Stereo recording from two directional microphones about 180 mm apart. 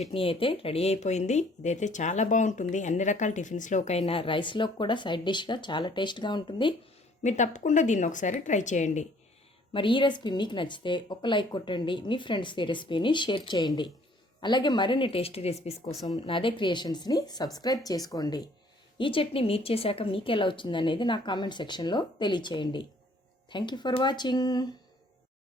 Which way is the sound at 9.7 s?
25° left (ahead or behind).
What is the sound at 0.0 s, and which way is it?
Speech, 30° left (ahead or behind).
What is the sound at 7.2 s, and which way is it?
A woman's voice, 40° left (ahead or behind).